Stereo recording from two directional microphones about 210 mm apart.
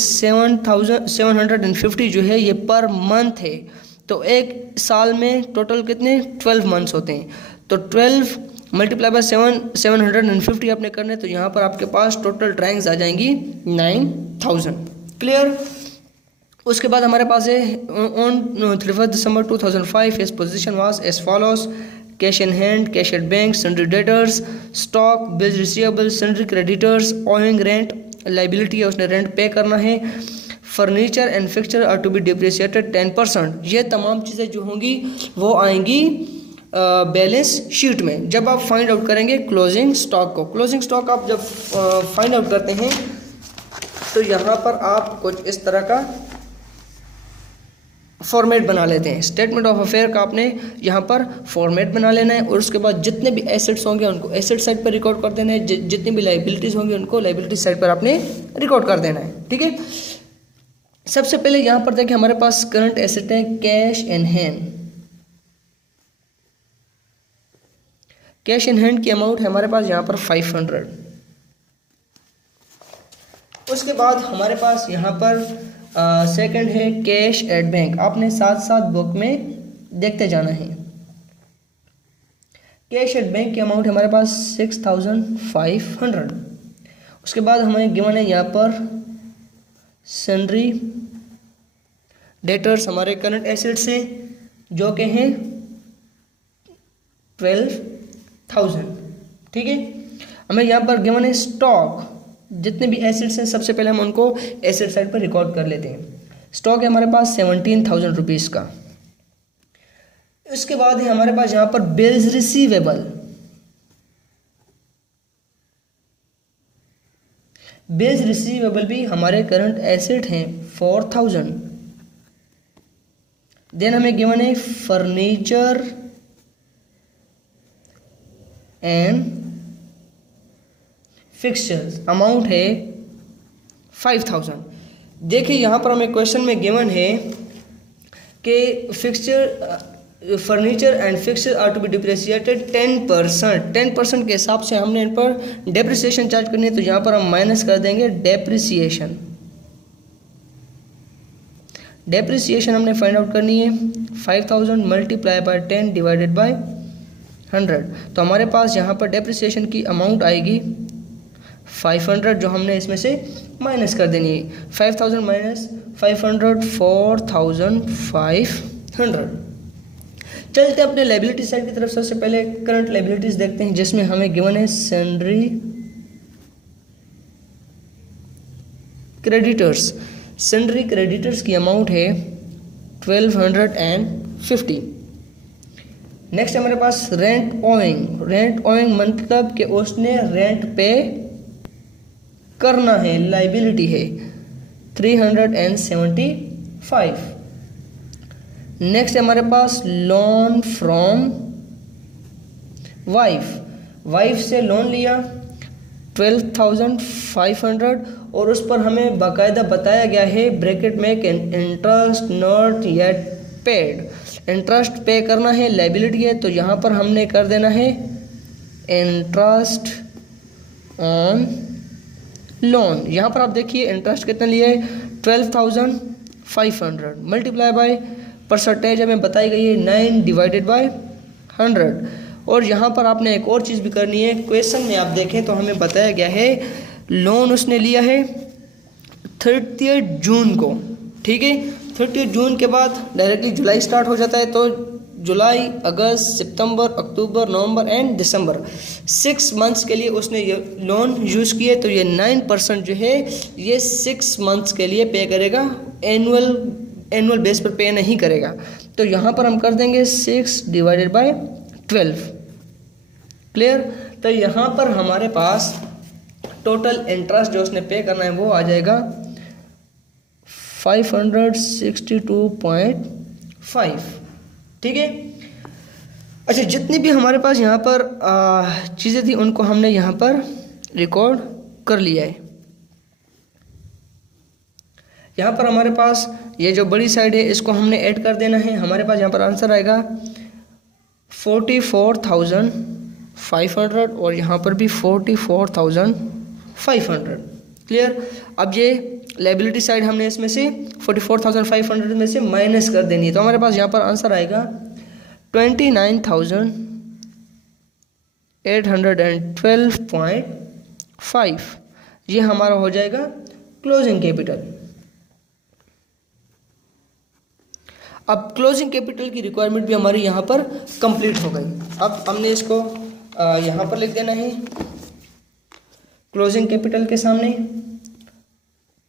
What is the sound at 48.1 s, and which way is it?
Speech, 15° right (ahead or behind).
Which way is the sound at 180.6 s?
45° right (ahead or behind).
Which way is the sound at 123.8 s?
45° right (ahead or behind).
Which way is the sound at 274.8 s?
45° right (ahead or behind).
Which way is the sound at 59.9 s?
30° right (ahead or behind).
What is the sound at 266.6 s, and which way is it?
A man's voice, 35° right (ahead or behind).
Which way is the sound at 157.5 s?
45° right (ahead or behind).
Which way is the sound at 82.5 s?
40° right (ahead or behind).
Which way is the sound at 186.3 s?
45° right (ahead or behind).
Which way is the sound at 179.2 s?
45° right (ahead or behind).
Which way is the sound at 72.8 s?
25° left (ahead or behind).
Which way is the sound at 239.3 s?
45° right (ahead or behind).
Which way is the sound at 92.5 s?
40° right (ahead or behind).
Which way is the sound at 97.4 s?
45° right (ahead or behind).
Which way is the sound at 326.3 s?
45° right (ahead or behind).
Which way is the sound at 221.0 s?
40° right (ahead or behind).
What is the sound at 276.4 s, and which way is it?
A man's voice, 35° right (ahead or behind).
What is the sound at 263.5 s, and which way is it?
A man's voice, 45° right (ahead or behind).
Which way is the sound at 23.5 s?
50° right (ahead or behind).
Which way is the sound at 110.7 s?
45° right (ahead or behind).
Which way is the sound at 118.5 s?
45° right (ahead or behind).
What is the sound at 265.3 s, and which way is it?
Speech, 20° right (ahead or behind).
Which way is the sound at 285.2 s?
50° right (ahead or behind).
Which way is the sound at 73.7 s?
15° right (ahead or behind).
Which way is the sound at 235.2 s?
35° right (ahead or behind).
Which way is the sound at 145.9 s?
45° right (ahead or behind).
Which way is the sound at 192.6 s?
40° right (ahead or behind).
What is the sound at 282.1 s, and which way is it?
A man's voice, 50° right (ahead or behind).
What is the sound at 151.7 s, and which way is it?
Speech, 45° right (ahead or behind).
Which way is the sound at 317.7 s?
50° right (ahead or behind).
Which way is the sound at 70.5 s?
45° right (ahead or behind).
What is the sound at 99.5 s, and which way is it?
Speech, 50° right (ahead or behind).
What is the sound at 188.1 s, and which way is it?
Speech, 40° right (ahead or behind).